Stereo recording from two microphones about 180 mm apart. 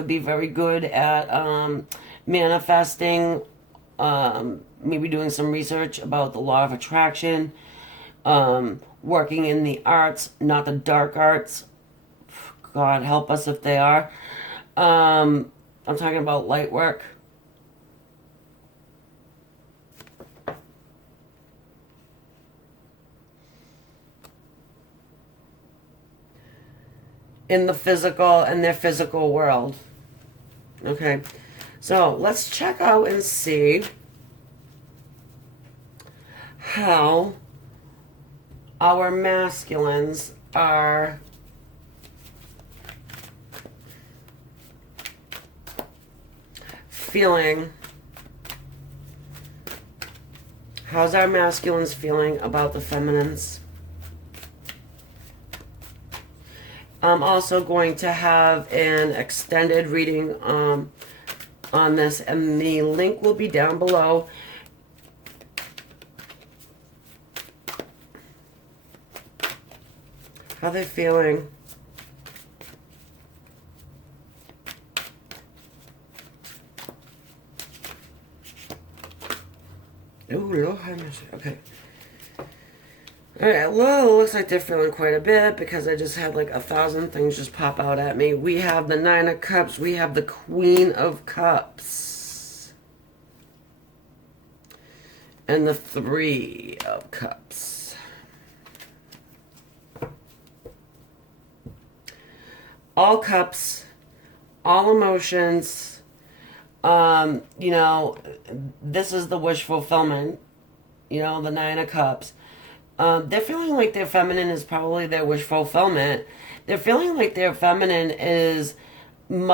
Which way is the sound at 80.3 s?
55° right (ahead or behind).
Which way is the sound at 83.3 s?
60° right (ahead or behind).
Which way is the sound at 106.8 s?
50° right (ahead or behind).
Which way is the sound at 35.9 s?
55° right (ahead or behind).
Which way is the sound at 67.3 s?
35° right (ahead or behind).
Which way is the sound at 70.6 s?
50° right (ahead or behind).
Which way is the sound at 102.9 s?
55° right (ahead or behind).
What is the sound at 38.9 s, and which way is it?
Speech, 50° right (ahead or behind).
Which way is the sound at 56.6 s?
55° right (ahead or behind).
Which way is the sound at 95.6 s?
60° right (ahead or behind).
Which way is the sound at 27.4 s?
55° right (ahead or behind).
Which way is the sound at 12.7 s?
40° right (ahead or behind).